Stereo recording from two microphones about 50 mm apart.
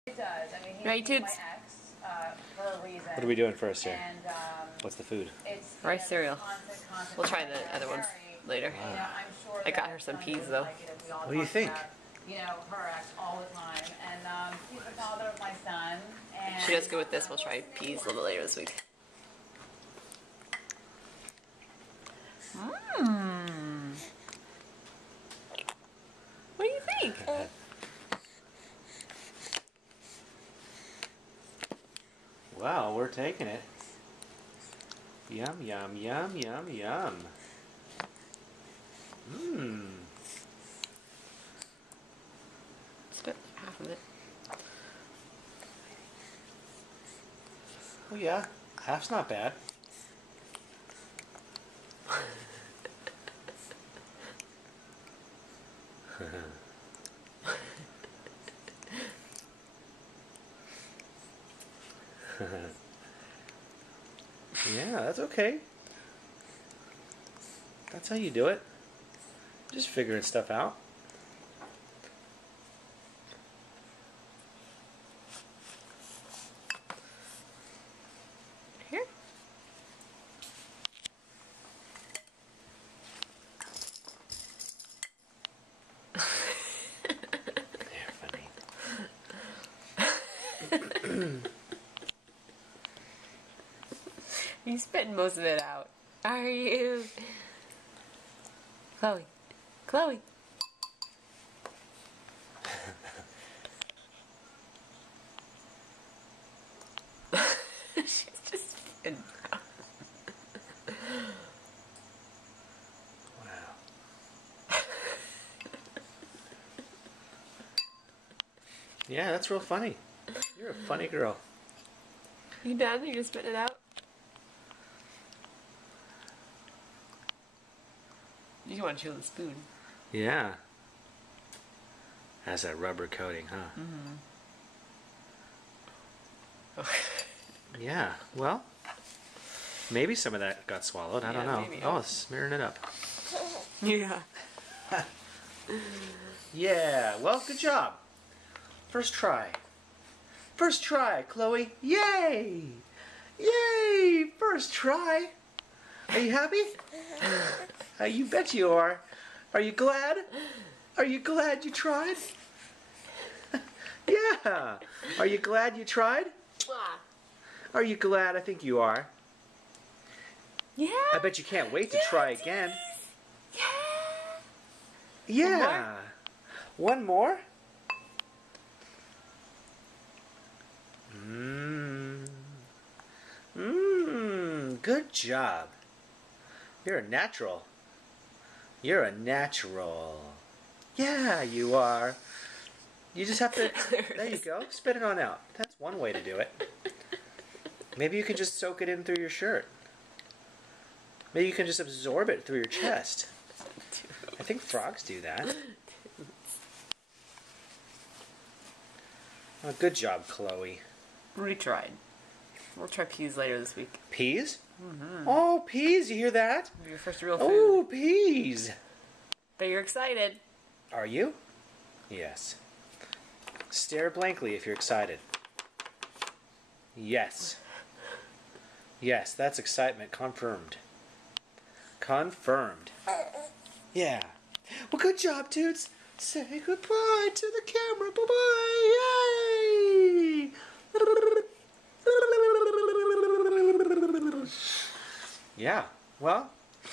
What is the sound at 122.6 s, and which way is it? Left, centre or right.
A woman's voice, right.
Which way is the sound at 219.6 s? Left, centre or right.
Right.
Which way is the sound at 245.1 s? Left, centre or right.
Centre.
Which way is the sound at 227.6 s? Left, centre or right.
Right.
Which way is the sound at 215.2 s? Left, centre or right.
Centre.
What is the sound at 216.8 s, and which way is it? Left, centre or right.
Speech, right.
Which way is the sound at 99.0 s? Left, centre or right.
Right.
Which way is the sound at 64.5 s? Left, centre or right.
Right.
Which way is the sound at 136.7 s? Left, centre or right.
Right.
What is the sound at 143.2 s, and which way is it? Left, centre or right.
Babbling, centre.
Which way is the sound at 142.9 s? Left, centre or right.
Right.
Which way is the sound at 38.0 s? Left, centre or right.
Centre.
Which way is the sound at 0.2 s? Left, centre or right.
Left.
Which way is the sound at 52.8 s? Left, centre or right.
Right.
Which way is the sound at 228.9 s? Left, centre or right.
Centre.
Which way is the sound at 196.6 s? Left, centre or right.
Right.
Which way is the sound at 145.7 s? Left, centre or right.
Right.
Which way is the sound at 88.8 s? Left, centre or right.
Right.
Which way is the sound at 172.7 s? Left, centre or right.
Right.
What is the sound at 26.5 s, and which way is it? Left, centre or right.
Cat, right.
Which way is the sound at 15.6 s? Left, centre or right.
Left.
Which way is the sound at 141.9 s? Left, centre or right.
Centre.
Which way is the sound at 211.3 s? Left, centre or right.
Right.